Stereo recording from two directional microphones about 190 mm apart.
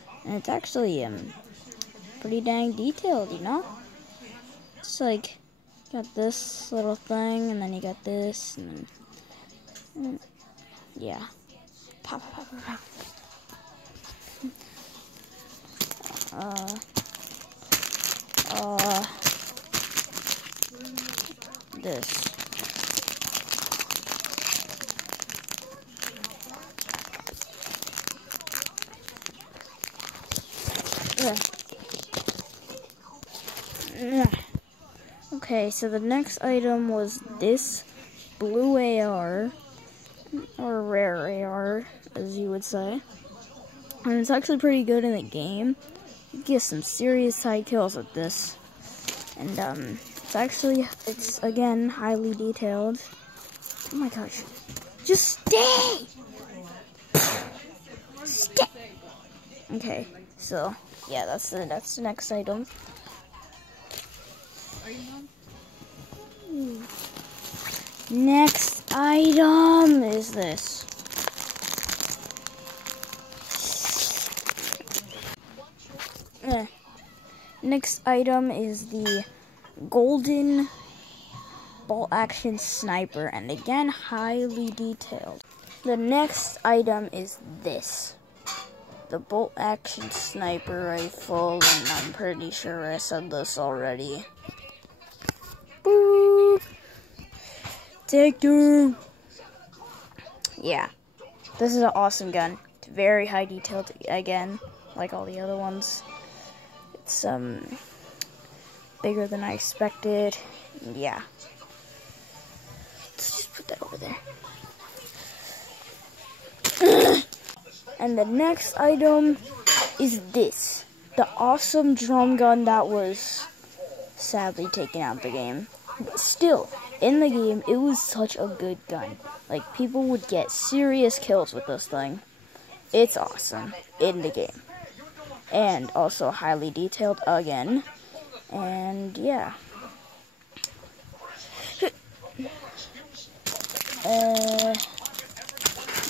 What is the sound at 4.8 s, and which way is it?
A woman's voice, 20° left (ahead or behind).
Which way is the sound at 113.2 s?
5° left (ahead or behind).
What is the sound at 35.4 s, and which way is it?
A woman's voice, 5° left (ahead or behind).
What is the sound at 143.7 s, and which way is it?
Speech, 25° right (ahead or behind).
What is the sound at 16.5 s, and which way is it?
Speech, 30° right (ahead or behind).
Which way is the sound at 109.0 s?
5° left (ahead or behind).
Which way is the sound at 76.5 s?
20° left (ahead or behind).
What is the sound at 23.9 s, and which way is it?
Crumpling, 5° left (ahead or behind).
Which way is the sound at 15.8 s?
25° right (ahead or behind).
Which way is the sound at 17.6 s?
15° right (ahead or behind).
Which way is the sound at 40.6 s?
10° left (ahead or behind).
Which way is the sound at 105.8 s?
10° right (ahead or behind).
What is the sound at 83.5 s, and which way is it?
Speech, 15° left (ahead or behind).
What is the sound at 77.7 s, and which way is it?
Speech, 5° left (ahead or behind).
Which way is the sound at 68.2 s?
10° right (ahead or behind).